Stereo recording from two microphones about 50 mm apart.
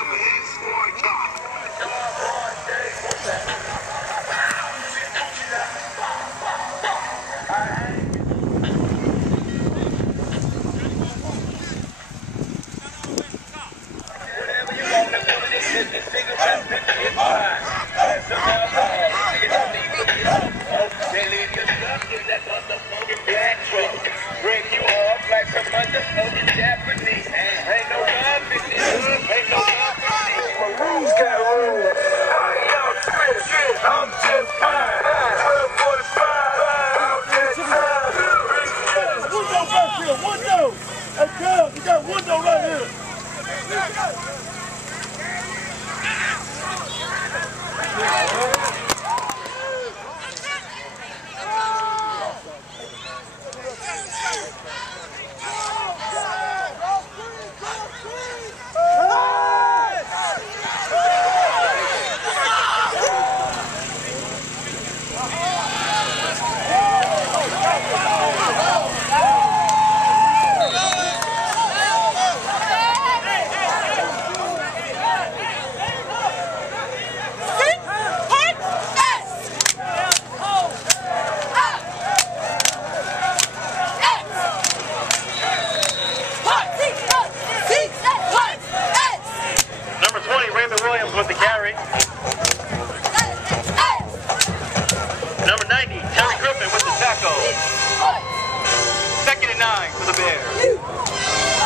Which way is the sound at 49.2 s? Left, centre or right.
Left.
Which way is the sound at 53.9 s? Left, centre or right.
Centre.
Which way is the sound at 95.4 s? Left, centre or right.
Centre.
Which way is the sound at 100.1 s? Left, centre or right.
Left.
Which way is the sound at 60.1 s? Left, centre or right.
Left.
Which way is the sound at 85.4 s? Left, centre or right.
Left.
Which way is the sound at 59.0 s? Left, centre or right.
Left.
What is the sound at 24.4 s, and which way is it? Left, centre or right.
Music, left.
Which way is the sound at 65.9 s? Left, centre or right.
Centre.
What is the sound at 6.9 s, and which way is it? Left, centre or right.
Vehicle, left.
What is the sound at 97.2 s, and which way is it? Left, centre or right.
Music, left.